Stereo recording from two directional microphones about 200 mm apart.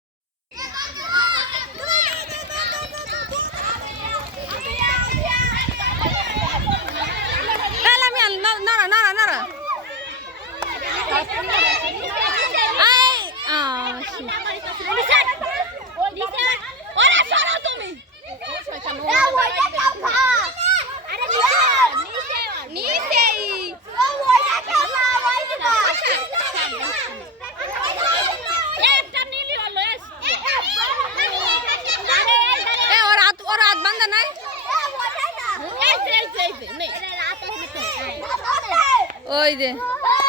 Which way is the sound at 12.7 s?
20° right (ahead or behind).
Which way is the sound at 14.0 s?
60° right (ahead or behind).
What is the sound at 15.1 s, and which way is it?
Children playing, 65° right (ahead or behind).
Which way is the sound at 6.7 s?
60° right (ahead or behind).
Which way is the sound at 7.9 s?
15° right (ahead or behind).